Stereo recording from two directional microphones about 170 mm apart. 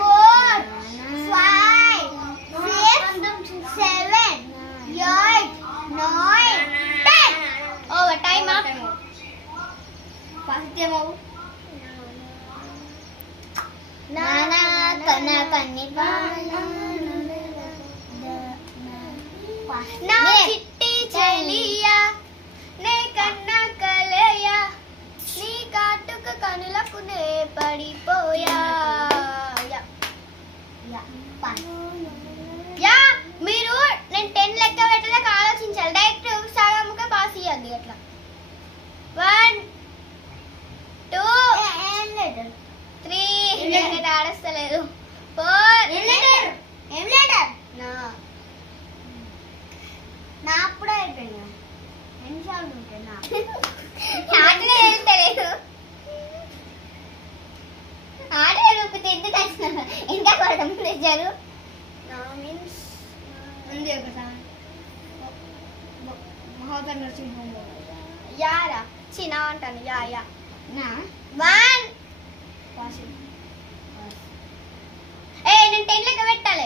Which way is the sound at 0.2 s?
20° right (ahead or behind).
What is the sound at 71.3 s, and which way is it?
Speech, centre (ahead or behind).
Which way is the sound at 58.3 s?
20° left (ahead or behind).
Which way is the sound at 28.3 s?
Centre (ahead or behind).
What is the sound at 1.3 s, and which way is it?
Child singing, 15° right (ahead or behind).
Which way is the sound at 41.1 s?
Centre (ahead or behind).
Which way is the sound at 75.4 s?
5° right (ahead or behind).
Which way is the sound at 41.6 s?
10° right (ahead or behind).